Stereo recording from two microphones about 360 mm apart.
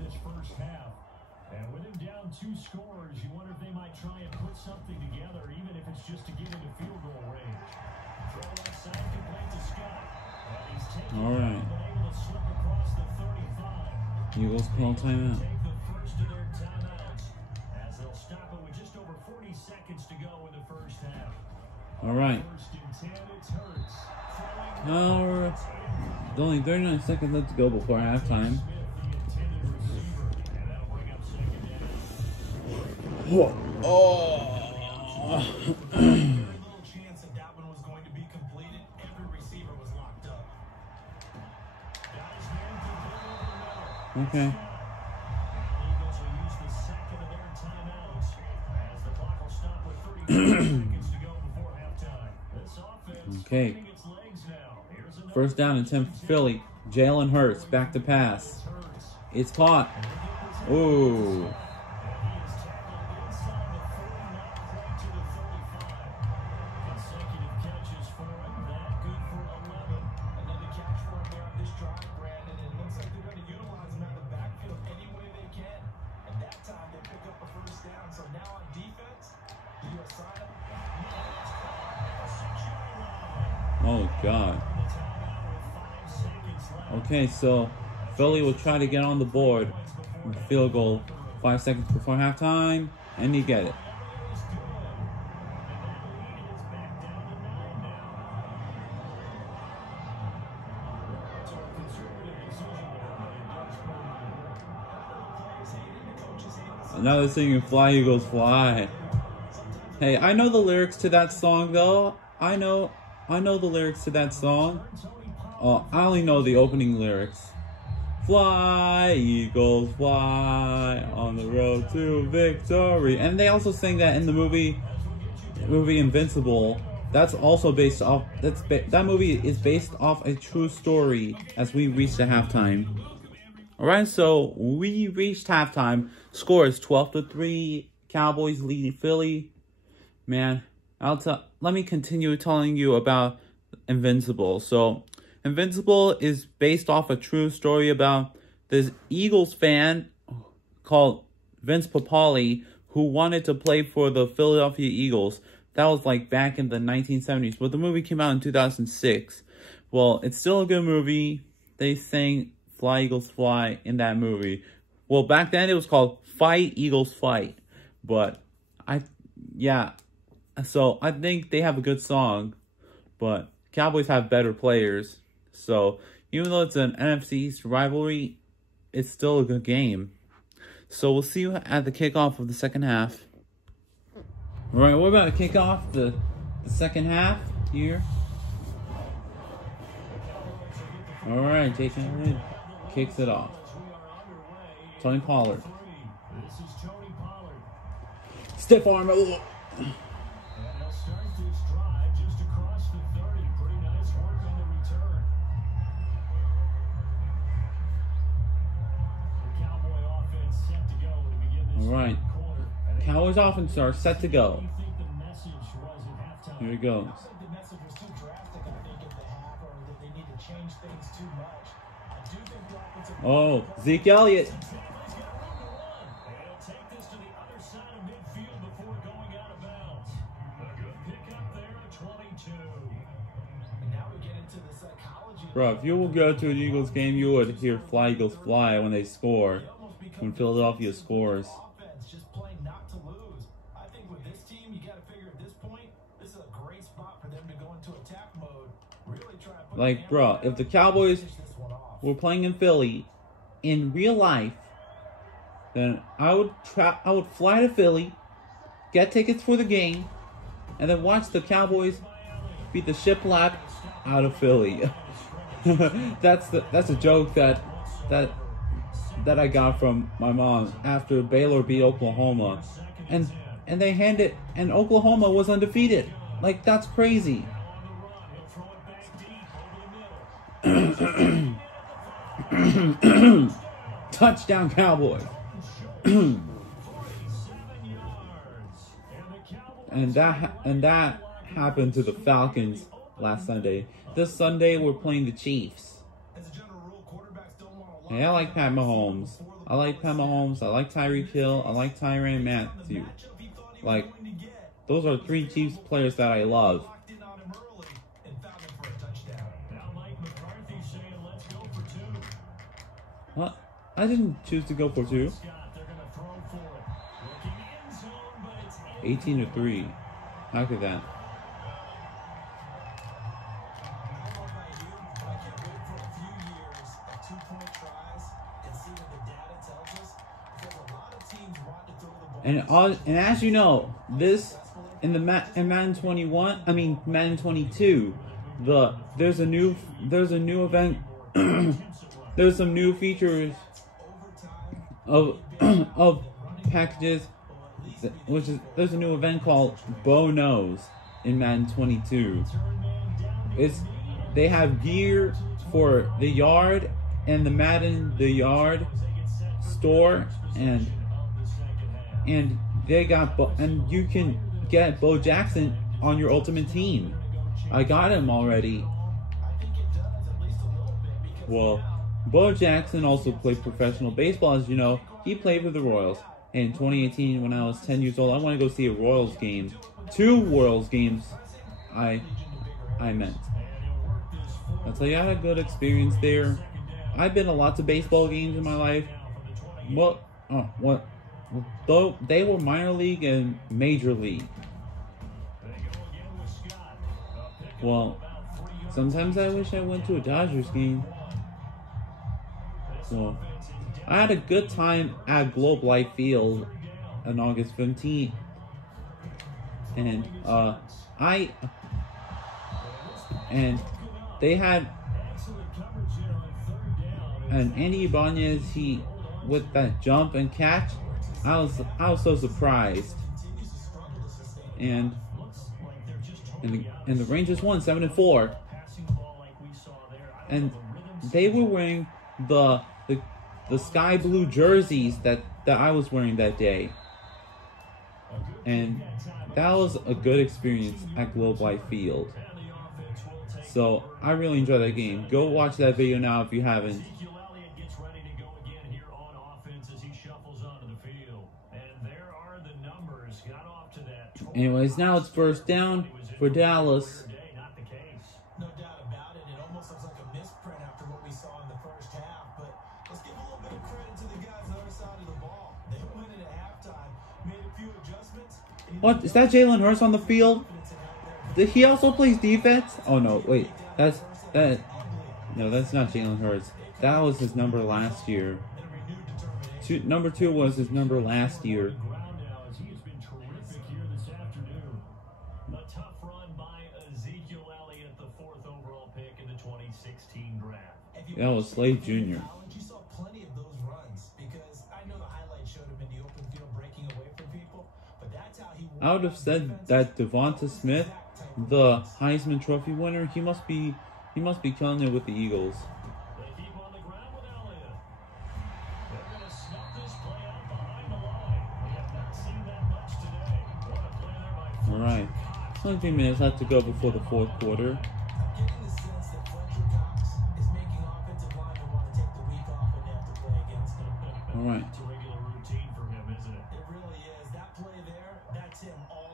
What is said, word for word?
This first half. And with him down two scores, you wonder if they might try and put something together, even if it's just to get into field goal range. Throw left side, complete to Scott. And he's taken All right. Out, but able to slip across the thirty-five. Eagles call timeout. Take the first of their timeouts as they'll stop it with just over forty seconds to go in the first half. All right. First and ten, it's Hurts. Our, there's only thirty-nine seconds left to go before halftime. Whoa. Oh. Very little chance that that one was going to be completed. Every receiver was locked up. Okay. Eagles will use the second of their timeouts as the clock will stop with thirty seconds to go before halftime. This offense finding its legs now. Here's first down and ten for Philly. Jalen Hurts back to pass. It's caught. Ooh. Oh, God. Okay, so Philly will try to get on the board with field goal five seconds before halftime, and you get it. Now they're singing Fly Eagles Fly. Hey, I know the lyrics to that song, though. I know... I know the lyrics to that song. Oh, I only know the opening lyrics. Fly, Eagles, fly on the road to victory. And they also sang that in the movie, movie Invincible. That's also based off. That's ba that movie is based off a true story. As we reached the halftime. All right, so we reached halftime. Score is twelve to three. Cowboys leading Philly. Man. I'll tell. Let me continue telling you about Invincible. So, Invincible is based off a true story about this Eagles fan called Vince Papale who wanted to play for the Philadelphia Eagles. That was like back in the nineteen seventies. But the movie came out in two thousand six. Well, it's still a good movie. They sang Fly Eagles Fly in that movie. Well, back then it was called Fight Eagles Fight. But I, yeah. So, I think they have a good song, but Cowboys have better players. So, even though it's an N F C East rivalry, it's still a good game. So, we'll see you at the kickoff of the second half. Alright, we're about to kick off the, the second half here. Alright, Jason Reed kicks it off. Tony Pollard. Stiff arm. Oh. Alright, Cowboys offense are set to go. Here he goes. Oh, Zeke Elliott. Bro, if you will go to an Eagles game, you would hear Fly Eagles Fly when they score. When Philadelphia scores. Just playing not to lose. I think with this team, you got to figure at this point, this is a great spot for them to go into attack mode. Really try to put like, bro, if the Cowboys were playing in Philly in real life, then I would try. I would fly to Philly, get tickets for the game, and then watch the Cowboys beat the shiplap out of Philly. that's the that's a joke that that. that I got from my mom after Baylor beat Oklahoma, and and they handed and Oklahoma was undefeated. Like, that's crazy. Touchdown, Cowboys. and that and that happened to the Falcons last Sunday. This Sunday, we're playing the Chiefs. Hey, I like Pat Mahomes. I like Pat Mahomes. I like Tyreek Hill. I like Tyrann Mathieu. Like, those are three Chiefs players that I love. What? I didn't choose to go for two. eighteen to three. How could that? And all, and as you know, this in the Ma in Madden twenty-one, I mean Madden twenty-two, the there's a new there's a new event. There's some new features of of packages, which is there's a new event called Bo Knows in Madden twenty-two. It's they have gear for the yard and the Madden the yard store, and and they got Bo, and you can get Bo Jackson on your ultimate team. I got him already. Well, Bo Jackson also played professional baseball, as you know. He played with the Royals. And in twenty eighteen, when I was ten years old, I wanted to go see a Royals game. Two Royals games, I I meant. I'll tell you, I had a good experience there. I've been to lots of baseball games in my life. Well, oh, what? Though they were minor league and major league. Well, sometimes I wish I went to a Dodgers game. So, I had a good time at Globe Life Field on August fifteenth. And, uh, I, and they had, and Andy Ibanez, he, with that jump and catch, I was, I was so surprised. And, and the, and the Rangers won seven to four. And they were wearing the, the, the sky blue jerseys that, that I was wearing that day. And that was a good experience at Globe Life Field. So, I really enjoyed that game. Go watch that video now if you haven't. Anyways, now it's first down for Dallas. No doubt about it. It almost looks like a misprint after what we saw in the first half. But let's give a little bit of credit to the guys on the other side of the ball. They went in at halftime, made a few adjustments. What? Is that Jalen Hurts on the field? Did he also plays defense? Oh no, wait. That's that. No, that's not Jalen Hurts. That was his number last year. Two, number two was his number last year. That was Slade Junior You saw plenty of those runs because I know the highlights showed him in the open field breaking away from people, but that's how he I would have said that Devonta Smith, the Heisman Trophy winner, he must be he must be killing it with the Eagles. They keep on the ground with Elliott. They're going to snuff this play out behind the line. We have not seen that much today. What a play there by All right. twenty-three minutes left to go before the fourth quarter. All right.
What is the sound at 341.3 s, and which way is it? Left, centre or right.
Throat clearing, left.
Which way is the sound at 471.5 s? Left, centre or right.
Left.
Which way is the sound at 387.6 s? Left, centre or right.
Left.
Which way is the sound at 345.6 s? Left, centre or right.
Left.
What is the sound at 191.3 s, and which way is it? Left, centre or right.
Speech, left.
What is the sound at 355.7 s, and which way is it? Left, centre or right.
Speech, left.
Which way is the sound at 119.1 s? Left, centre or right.
Left.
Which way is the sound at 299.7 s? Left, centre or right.
Left.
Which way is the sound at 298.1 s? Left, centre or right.
Left.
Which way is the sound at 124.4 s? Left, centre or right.
Left.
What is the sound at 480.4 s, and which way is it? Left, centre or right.
Speech, left.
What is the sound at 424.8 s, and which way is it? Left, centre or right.
Speech, left.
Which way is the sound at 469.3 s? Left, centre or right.
Left.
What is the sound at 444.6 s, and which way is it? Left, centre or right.
Speech, left.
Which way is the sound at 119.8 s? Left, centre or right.
Centre.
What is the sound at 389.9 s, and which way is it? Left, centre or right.
Speech, left.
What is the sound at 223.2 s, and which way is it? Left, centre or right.
Speech, left.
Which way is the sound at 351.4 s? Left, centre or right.
Left.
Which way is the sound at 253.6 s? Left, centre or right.
Left.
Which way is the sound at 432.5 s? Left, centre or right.
Left.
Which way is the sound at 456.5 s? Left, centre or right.
Left.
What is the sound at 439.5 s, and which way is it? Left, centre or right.
Speech, left.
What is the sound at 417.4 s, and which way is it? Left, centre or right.
Speech, left.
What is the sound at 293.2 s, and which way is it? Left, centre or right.
Speech, left.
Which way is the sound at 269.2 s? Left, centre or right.
Left.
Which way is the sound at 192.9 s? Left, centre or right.
Left.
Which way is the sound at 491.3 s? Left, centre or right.
Left.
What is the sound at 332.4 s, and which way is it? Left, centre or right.
Speech, left.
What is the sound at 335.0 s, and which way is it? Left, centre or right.
Speech, left.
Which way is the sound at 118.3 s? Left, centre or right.
Centre.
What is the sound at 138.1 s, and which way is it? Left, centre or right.
Speech, centre.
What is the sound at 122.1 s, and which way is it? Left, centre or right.
Speech, left.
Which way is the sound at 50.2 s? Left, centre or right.
Centre.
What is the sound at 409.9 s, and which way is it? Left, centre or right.
A man's voice, left.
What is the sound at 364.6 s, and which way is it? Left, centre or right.
Speech, left.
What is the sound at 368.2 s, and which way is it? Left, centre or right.
Speech, left.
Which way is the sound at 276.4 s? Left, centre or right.
Left.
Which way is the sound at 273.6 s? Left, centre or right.
Left.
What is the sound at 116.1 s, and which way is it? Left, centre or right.
Speech, centre.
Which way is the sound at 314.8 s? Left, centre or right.
Left.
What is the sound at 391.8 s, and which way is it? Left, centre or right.
Speech, left.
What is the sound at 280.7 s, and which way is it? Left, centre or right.
Throat clearing, left.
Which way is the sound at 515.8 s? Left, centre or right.
Left.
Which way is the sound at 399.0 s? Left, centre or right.
Left.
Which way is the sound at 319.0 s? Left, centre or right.
Left.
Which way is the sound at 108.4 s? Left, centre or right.
Centre.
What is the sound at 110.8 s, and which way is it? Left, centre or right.
A man's voice, centre.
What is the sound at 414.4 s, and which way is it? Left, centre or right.
Speech, left.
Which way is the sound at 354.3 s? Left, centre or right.
Left.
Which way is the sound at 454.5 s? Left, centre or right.
Left.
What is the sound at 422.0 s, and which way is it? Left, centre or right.
Speech, left.